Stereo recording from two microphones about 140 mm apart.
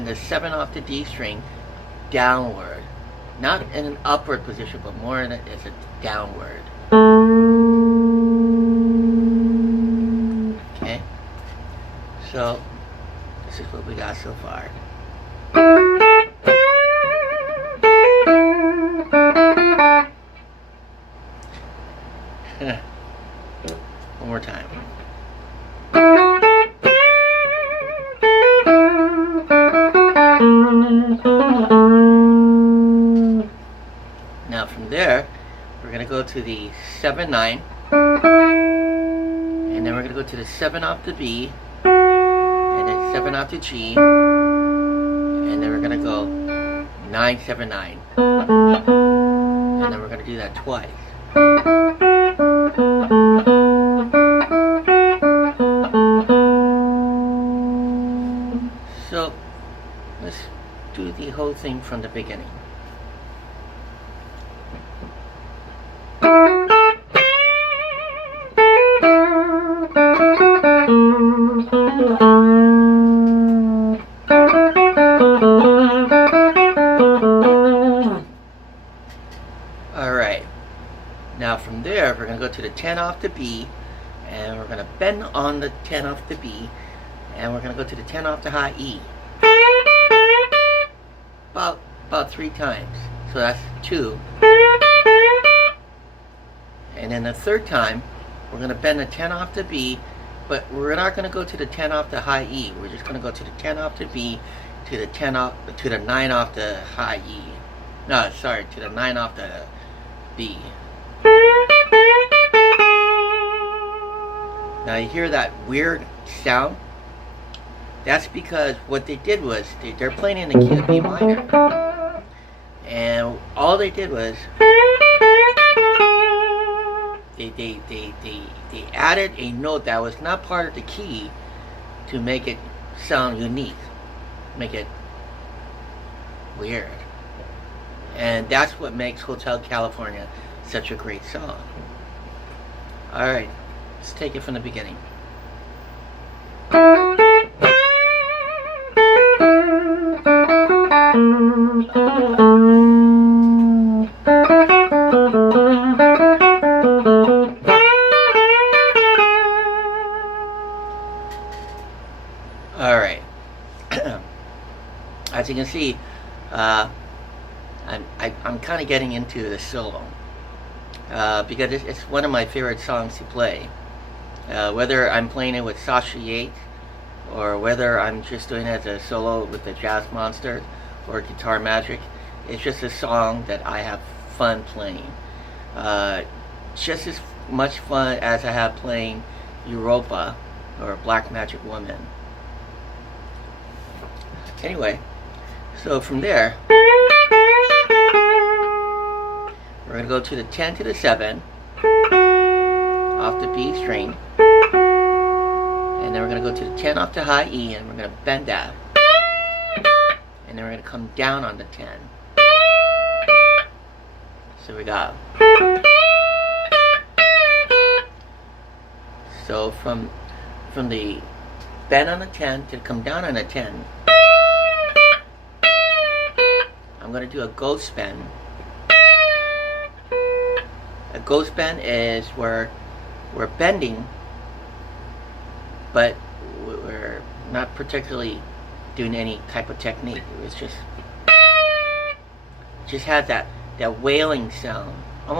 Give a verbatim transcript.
the seven off the D string downward, not in an upward position, but more in a, as a downward. Okay, so this is what we got so far. One more time. Now from there, we're going to go to the seven nine, and then we're going to go to the seven off the B, and then seven off the G, and then we're going to go nine seven nine, and then we're going to do that twice. So let's do the whole thing from the beginning. Alright, now from there we're going to go to the ten off the B, and we're going to bend on the ten off the B, and we're going to go to the ten off the high E. About, about three times. So that's two. And then the third time, we're going to bend the ten off the B, but we're not going to go to the ten off the high E. We're just going to go to the ten off the B, to the ten off, to the nine off the high E. No, sorry, to the nine off the B. Now you hear that weird sound? That's because what they did was they, they're playing in the key of B minor, and all they did was they they they they they added a note that was not part of the key to make it sound unique, make it weird, and that's what makes Hotel California such a great song. All right, let's take it from the beginning. Alright, as you can see, uh, I'm, I, I'm kind of getting into the solo, uh, because it's, it's one of my favorite songs to play, uh, whether I'm playing it with Sasha Yates, or whether I'm just doing it as a solo with the Jazz Monsters or Guitar Magic. It's just a song that I have fun playing. Uh, just as much fun as I have playing Europa or Black Magic Woman. Anyway, so from there, we're going to go to the ten to the seven off the B string. And then we're going to go to the ten off the high E, and we're going to bend that. And then we're going to come down on the ten. So we got. So from from the bend on the ten to come down on the ten, I'm going to do a ghost bend. A ghost bend is where we're bending, but we're not particularly doing any type of technique. It's just, it just has that, that wailing sound.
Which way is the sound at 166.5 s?
5° right (ahead or behind).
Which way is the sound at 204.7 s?
40° right (ahead or behind).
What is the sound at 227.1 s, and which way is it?
Speech, 10° right (ahead or behind).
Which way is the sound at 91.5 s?
10° right (ahead or behind).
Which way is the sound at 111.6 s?
40° right (ahead or behind).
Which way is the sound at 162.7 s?
5° right (ahead or behind).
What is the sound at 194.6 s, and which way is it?
Speech, 5° right (ahead or behind).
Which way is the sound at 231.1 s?
5° right (ahead or behind).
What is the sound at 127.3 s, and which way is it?
Speech, 10° right (ahead or behind).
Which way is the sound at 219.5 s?
10° right (ahead or behind).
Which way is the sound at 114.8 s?
5° right (ahead or behind).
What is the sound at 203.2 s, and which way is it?
Speech, 10° right (ahead or behind).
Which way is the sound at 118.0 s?
5° right (ahead or behind).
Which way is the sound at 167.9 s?
5° right (ahead or behind).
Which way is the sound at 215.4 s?
40° right (ahead or behind).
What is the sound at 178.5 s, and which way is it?
Speech, 10° right (ahead or behind).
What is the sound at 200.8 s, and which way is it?
Speech, 5° right (ahead or behind).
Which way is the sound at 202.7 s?
40° right (ahead or behind).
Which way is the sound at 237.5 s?
10° right (ahead or behind).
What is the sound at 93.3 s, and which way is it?
Speech, 10° right (ahead or behind).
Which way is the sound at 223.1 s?
5° right (ahead or behind).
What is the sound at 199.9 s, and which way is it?
Speech, 10° right (ahead or behind).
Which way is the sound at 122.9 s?
10° right (ahead or behind).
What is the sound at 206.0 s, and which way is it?
Speech, 10° right (ahead or behind).